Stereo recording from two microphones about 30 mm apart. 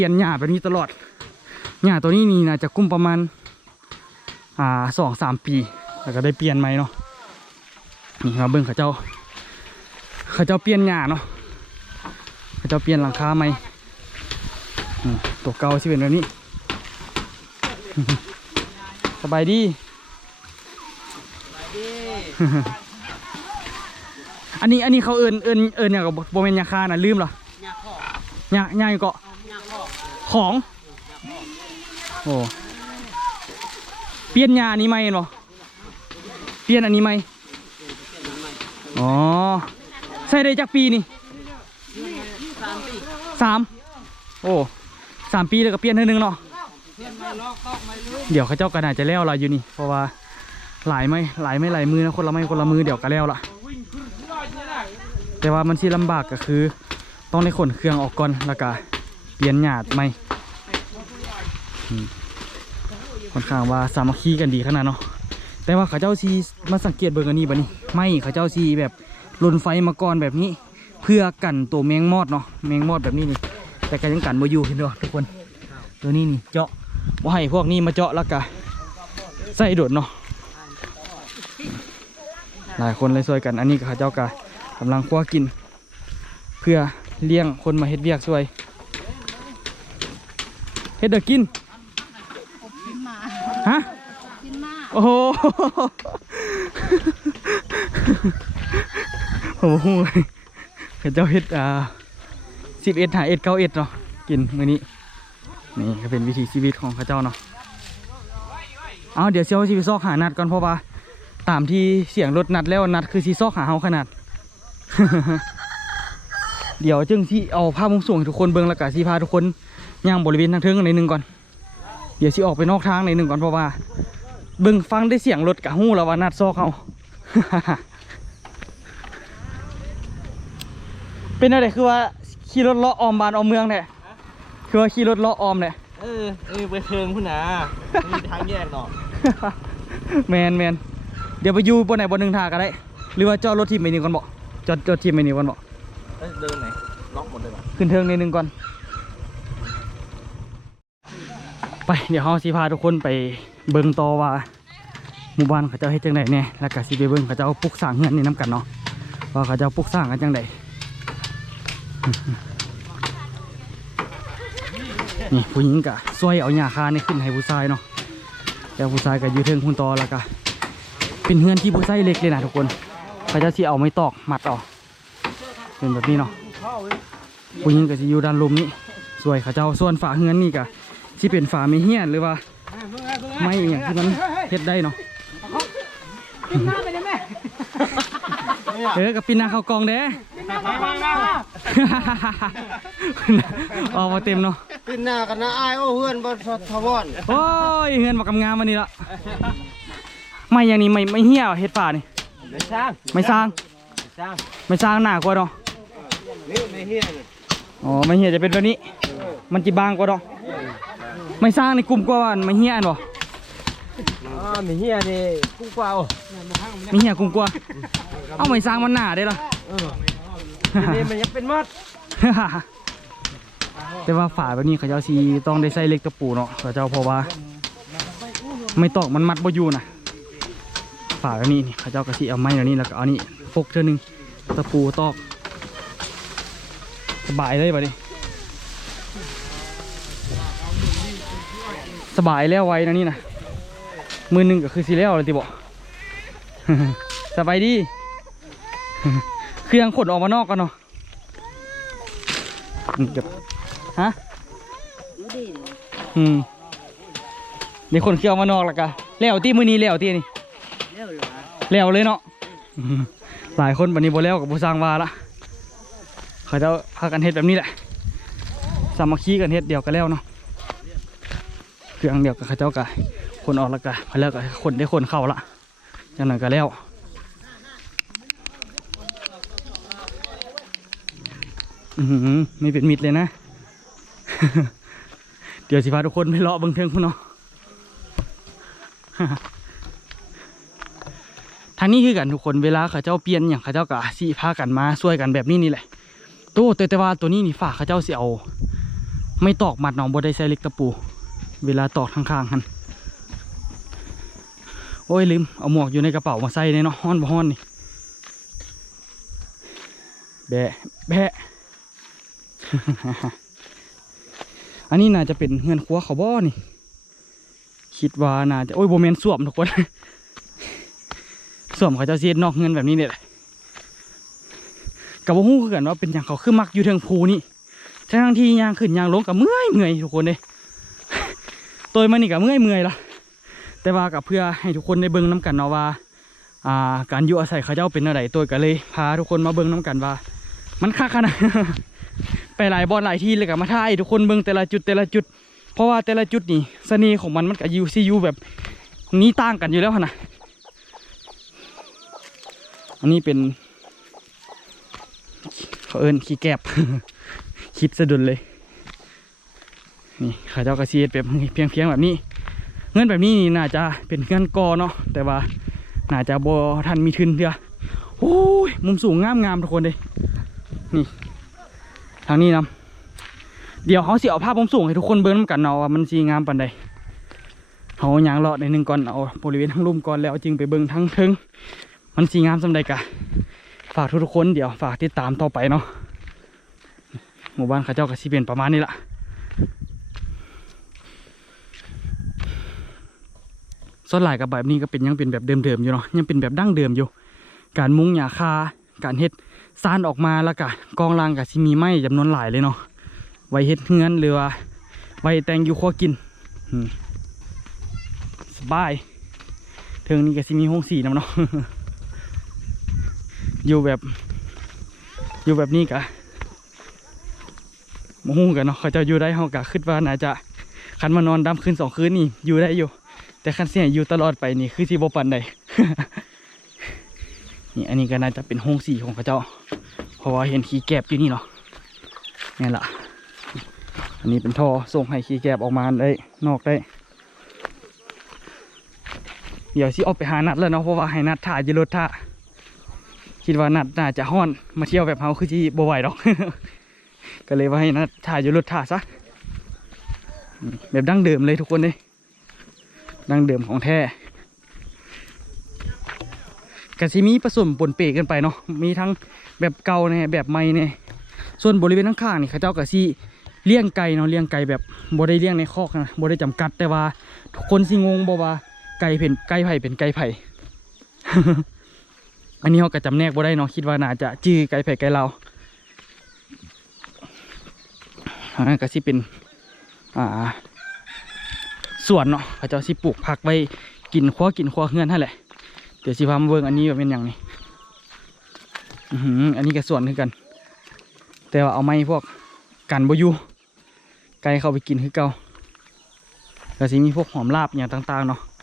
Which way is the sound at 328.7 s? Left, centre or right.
Right.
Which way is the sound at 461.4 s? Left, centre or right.
Right.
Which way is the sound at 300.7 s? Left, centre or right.
Right.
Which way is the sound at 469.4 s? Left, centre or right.
Right.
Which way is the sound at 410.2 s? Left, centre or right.
Right.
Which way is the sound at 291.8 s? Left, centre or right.
Centre.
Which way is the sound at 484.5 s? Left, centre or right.
Centre.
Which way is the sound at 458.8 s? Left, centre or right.
Right.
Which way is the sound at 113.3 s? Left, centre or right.
Right.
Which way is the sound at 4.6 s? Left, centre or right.
Right.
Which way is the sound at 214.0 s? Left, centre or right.
Centre.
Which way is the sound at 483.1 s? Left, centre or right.
Centre.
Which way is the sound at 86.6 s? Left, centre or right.
Right.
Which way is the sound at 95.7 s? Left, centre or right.
Right.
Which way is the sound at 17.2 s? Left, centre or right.
Left.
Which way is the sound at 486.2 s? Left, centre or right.
Centre.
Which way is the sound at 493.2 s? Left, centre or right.
Right.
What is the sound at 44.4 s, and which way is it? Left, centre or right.
Speech, centre.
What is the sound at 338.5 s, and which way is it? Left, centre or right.
Speech, right.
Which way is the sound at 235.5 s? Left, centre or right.
Centre.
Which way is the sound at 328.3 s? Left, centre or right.
Right.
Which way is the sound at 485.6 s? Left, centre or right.
Centre.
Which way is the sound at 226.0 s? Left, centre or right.
Right.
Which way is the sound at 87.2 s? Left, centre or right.
Right.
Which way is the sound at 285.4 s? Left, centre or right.
Right.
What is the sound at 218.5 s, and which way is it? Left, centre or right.
Speech, right.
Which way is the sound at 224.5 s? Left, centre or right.
Right.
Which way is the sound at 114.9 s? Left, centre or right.
Right.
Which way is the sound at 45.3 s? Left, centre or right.
Right.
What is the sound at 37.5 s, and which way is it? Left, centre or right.
Hiss, centre.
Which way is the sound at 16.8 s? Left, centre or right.
Centre.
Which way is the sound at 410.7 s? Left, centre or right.
Right.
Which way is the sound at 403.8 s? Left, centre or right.
Right.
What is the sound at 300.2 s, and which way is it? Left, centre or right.
Speech, right.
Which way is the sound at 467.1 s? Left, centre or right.
Right.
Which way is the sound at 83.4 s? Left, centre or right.
Right.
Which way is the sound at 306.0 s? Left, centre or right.
Right.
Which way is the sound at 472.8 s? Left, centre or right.
Right.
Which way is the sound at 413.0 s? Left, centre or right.
Centre.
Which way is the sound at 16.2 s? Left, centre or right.
Left.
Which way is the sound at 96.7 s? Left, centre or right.
Right.